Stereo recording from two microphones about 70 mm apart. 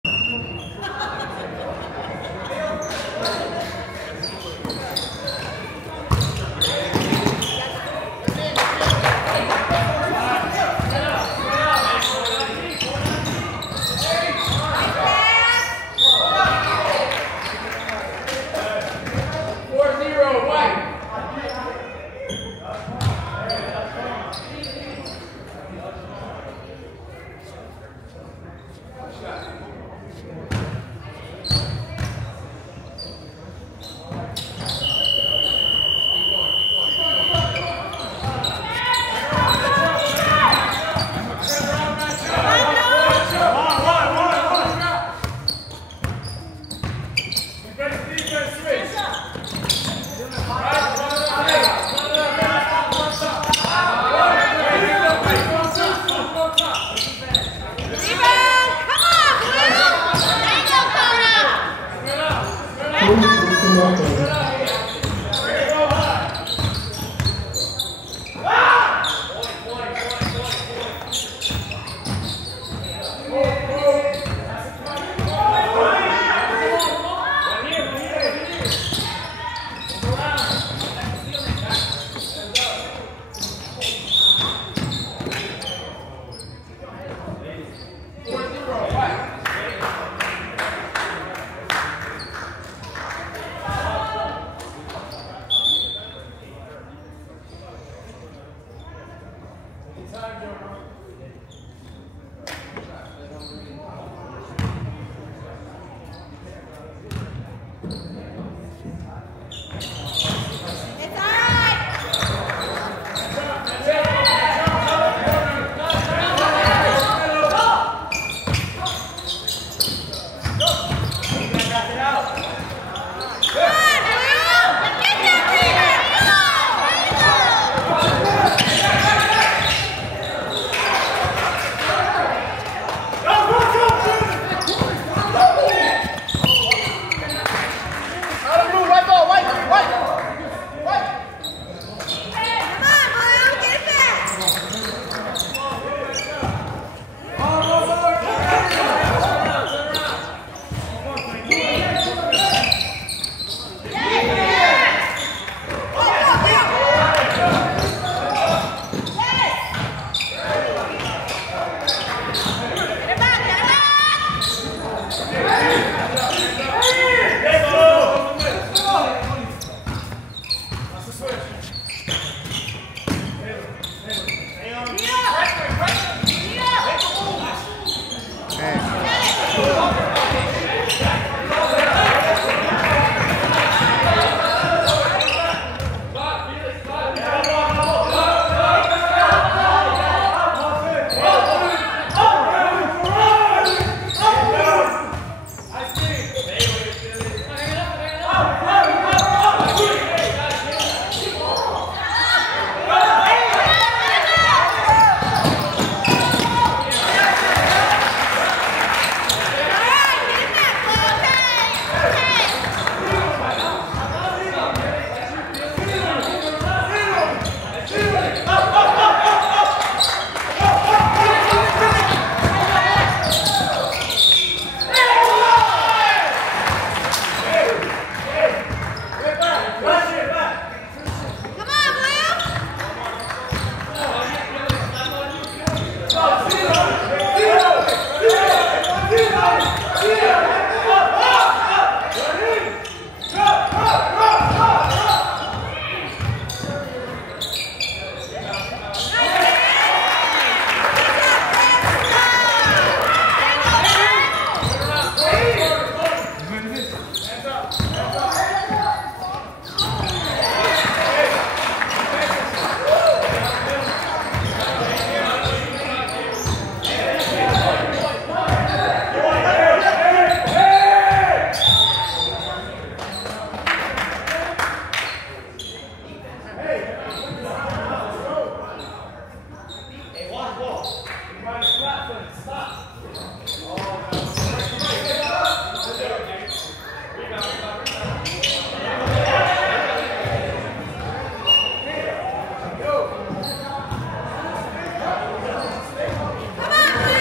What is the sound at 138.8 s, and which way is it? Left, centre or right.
Chatter, centre.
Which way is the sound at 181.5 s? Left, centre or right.
Centre.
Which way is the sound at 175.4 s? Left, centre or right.
Centre.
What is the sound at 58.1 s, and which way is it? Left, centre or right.
Basketball bounce, centre.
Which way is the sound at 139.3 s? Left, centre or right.
Centre.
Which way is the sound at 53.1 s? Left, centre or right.
Centre.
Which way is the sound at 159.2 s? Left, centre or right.
Left.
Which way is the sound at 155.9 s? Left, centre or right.
Left.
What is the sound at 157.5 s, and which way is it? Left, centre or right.
Basketball bounce, centre.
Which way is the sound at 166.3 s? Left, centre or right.
Centre.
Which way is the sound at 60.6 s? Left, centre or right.
Centre.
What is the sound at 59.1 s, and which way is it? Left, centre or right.
Children playing, centre.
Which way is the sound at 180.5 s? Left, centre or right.
Left.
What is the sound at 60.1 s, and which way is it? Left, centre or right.
Basketball bounce, centre.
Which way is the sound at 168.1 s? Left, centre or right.
Centre.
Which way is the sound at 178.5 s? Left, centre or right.
Centre.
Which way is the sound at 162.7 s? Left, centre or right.
Left.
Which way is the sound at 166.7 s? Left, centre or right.
Centre.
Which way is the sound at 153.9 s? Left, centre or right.
Centre.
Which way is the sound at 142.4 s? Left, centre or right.
Left.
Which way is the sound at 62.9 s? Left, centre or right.
Left.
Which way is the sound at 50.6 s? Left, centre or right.
Centre.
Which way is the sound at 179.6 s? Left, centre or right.
Centre.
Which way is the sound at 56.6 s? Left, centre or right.
Centre.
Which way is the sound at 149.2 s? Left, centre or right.
Centre.